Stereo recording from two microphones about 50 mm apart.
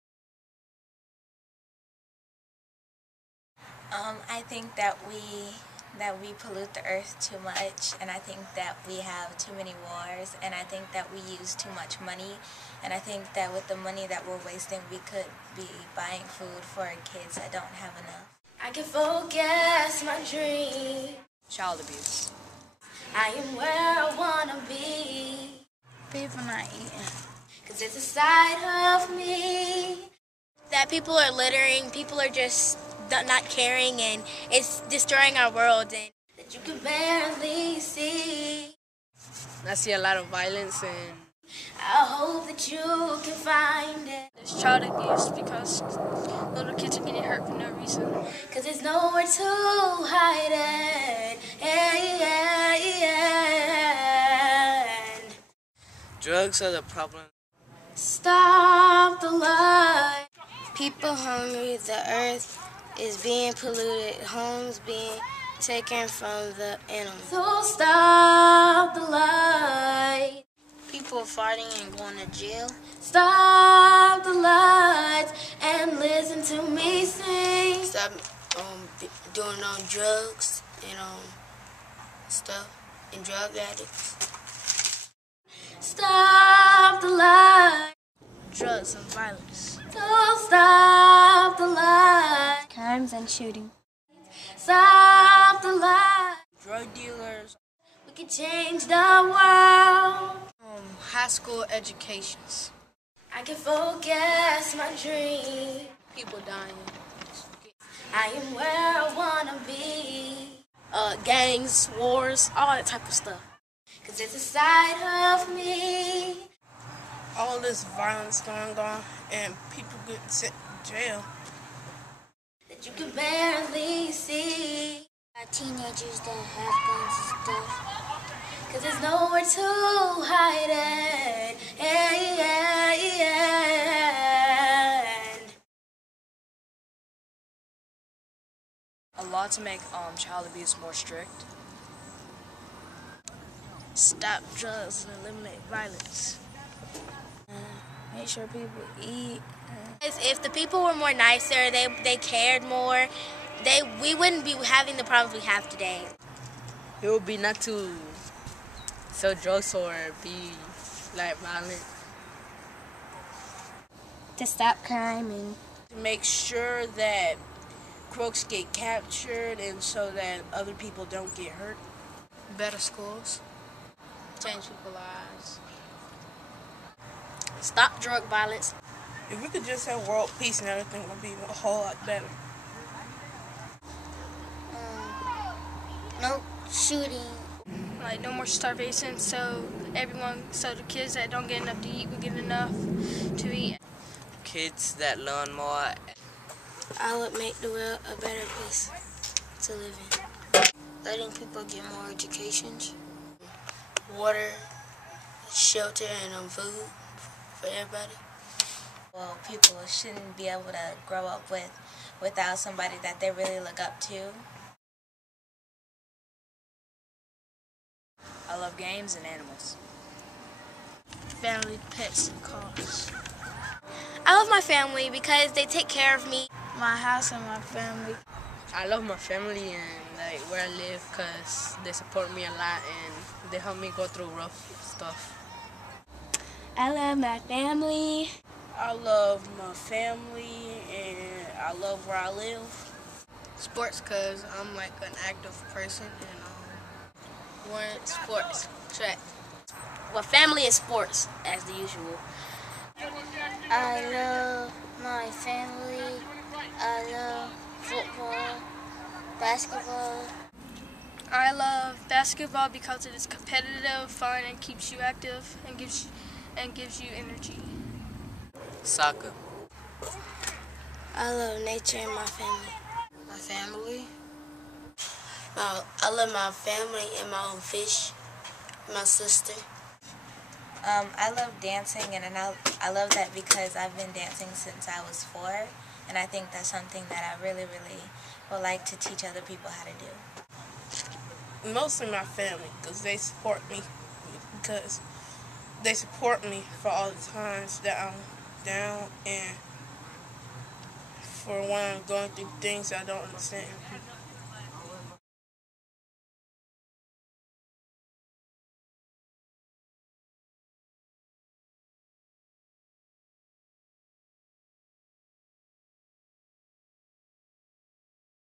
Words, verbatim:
Um, I think that we that we pollute the earth too much, and I think that we have too many wars, and I think that we use too much money, and I think that with the money that we're wasting, we could be buying food for our kids that don't have enough. I can focus my dream. Child abuse. I am where I wanna be. People not eating. Cause it's a side of me. That people are littering, people are just not caring, and it's destroying our world. And that you can barely see. I see a lot of violence, and I hope that you can find it. There's child abuse because little kids are getting hurt for no reason. Cause there's nowhere to hide it. Yeah, yeah, yeah. Drugs are the problem. Stop the lie. People hungry, the earth is being polluted, homes being taken from the animals. So stop the lie. People fighting and going to jail. Stop the lies and listen to me sing. Stop um, doing on drugs and um, stuff and drug addicts. Stop the lies. Drugs and violence. So stop the lies. Crimes and shooting. Stop the lies. Drug dealers. We can change the world. Um, high school educations. I can focus my dream. People dying. I am where I wanna be. Uh, gangs, wars, all that type of stuff. Cause it's a side of me. All this violence going on and people get sent to jail. That you can barely see. Our teenagers that have guns and stuff. Cause there's nowhere to hide it. Yeah, yeah, yeah. A law to make um, child abuse more strict. Stop drugs and eliminate violence. Uh, make sure people eat. Uh. If the people were more nicer, they they cared more, they we wouldn't be having the problems we have today. It would be not to sell drugs or be like violent. To stop crime and to make sure that crooks get captured and so that other people don't get hurt. Better schools. Change people's lives. Stop drug violence. If we could just have world peace and everything would be a whole lot better. Um, no shooting. Like no more starvation, so everyone, so the kids that don't get enough to eat will get enough to eat. Kids that learn more. I would make the world a better place to live in. Letting people get more educations, water, shelter, and um, food for everybody. Well, people shouldn't be able to grow up with without somebody that they really look up to. I love games and animals. Family, pets, and cars. I love my family because they take care of me. My house and my family. I love my family and like where I live because they support me a lot and they help me go through rough stuff. I love my family. I love my family and I love where I live. Sports because I'm like an active person and um, one sports, track. Well, family and sports as the usual. I love my family. I love football, basketball. I love basketball because it is competitive, fun, and keeps you active and gives you, and gives you energy. Soccer. I love nature and my family. My family. My, I love my family and my own fish, my sister. Um, I love dancing, and I, I love that because I've been dancing since I was four, and I think that's something that I really, really would like to teach other people how to do. Mostly my family, because they support me, because they support me for all the times that I'm down and for when I'm going through things I don't understand.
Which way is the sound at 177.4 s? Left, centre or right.
Centre.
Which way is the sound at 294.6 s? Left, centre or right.
Centre.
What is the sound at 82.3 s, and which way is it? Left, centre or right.
Speech, centre.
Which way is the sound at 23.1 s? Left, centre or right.
Centre.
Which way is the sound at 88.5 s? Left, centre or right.
Centre.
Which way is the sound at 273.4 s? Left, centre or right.
Centre.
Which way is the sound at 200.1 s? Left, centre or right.
Left.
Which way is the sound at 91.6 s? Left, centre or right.
Centre.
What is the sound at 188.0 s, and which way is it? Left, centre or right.
A woman's voice, centre.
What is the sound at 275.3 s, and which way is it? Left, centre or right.
Speech, centre.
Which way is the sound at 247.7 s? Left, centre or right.
Centre.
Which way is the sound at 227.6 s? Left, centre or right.
Centre.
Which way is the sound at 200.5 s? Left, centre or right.
Left.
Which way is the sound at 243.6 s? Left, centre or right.
Centre.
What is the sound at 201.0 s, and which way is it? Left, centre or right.
Speech, centre.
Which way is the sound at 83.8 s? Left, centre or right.
Right.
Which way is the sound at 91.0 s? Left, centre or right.
Centre.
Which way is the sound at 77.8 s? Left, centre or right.
Centre.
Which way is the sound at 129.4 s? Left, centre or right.
Centre.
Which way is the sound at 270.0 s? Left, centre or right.
Left.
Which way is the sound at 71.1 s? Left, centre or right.
Centre.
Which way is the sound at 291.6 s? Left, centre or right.
Centre.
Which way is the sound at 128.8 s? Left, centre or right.
Centre.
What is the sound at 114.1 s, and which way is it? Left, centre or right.
Speech, centre.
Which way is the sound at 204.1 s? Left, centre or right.
Centre.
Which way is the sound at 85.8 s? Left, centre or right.
Centre.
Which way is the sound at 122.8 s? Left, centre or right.
Centre.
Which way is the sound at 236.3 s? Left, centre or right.
Centre.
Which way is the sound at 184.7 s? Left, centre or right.
Centre.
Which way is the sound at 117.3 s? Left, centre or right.
Centre.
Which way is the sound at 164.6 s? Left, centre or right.
Centre.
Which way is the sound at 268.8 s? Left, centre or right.
Centre.